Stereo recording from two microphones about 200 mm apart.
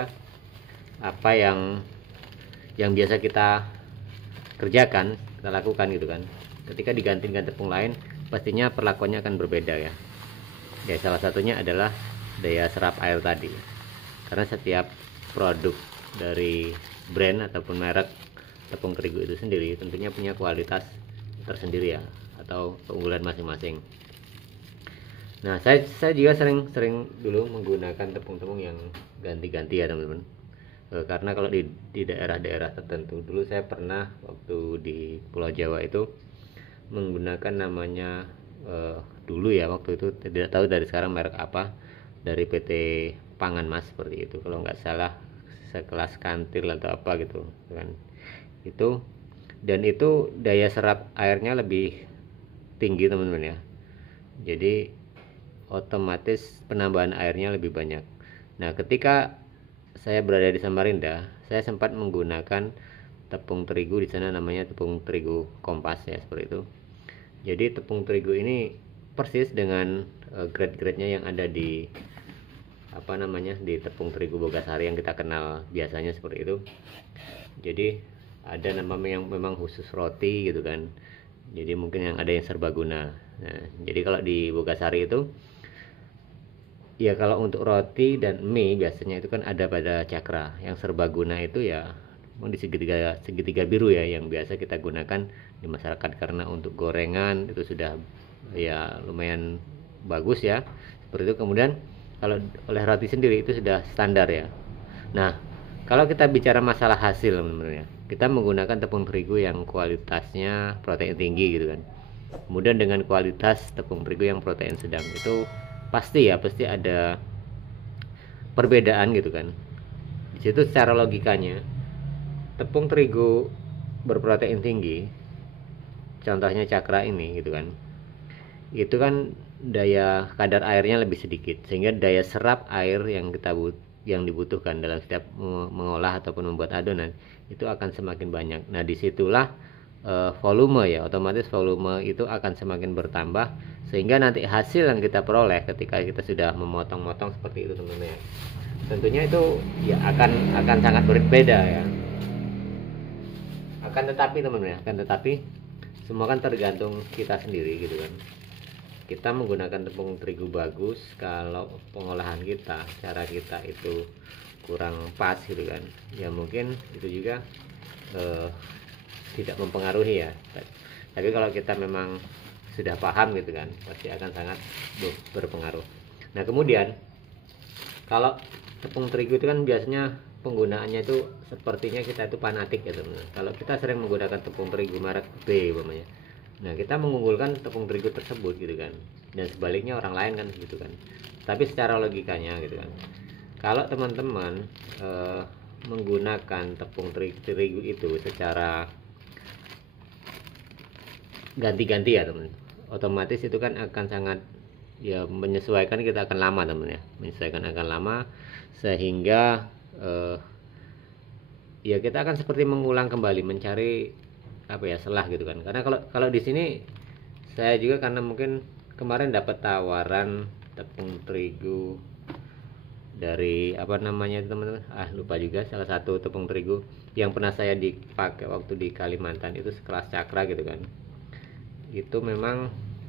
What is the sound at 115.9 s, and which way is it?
Speech, 50° right (ahead or behind).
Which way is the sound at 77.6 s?
55° right (ahead or behind).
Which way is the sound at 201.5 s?
55° right (ahead or behind).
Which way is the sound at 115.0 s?
Centre (ahead or behind).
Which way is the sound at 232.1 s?
50° right (ahead or behind).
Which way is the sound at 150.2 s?
55° right (ahead or behind).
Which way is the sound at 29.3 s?
55° right (ahead or behind).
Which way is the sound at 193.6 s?
50° right (ahead or behind).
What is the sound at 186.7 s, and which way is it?
Speech, 50° right (ahead or behind).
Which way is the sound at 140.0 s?
50° right (ahead or behind).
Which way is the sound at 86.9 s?
55° right (ahead or behind).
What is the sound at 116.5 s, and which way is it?
Speech, 55° right (ahead or behind).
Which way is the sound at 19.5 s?
55° right (ahead or behind).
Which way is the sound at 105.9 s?
55° right (ahead or behind).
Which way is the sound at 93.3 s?
55° right (ahead or behind).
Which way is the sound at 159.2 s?
50° right (ahead or behind).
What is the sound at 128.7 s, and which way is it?
Speech, 50° right (ahead or behind).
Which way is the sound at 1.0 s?
55° right (ahead or behind).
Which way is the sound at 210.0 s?
45° right (ahead or behind).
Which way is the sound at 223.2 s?
50° right (ahead or behind).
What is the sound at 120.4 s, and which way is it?
Speech, 55° right (ahead or behind).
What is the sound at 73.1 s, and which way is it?
Speech, 55° right (ahead or behind).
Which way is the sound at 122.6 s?
55° right (ahead or behind).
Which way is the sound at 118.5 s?
55° right (ahead or behind).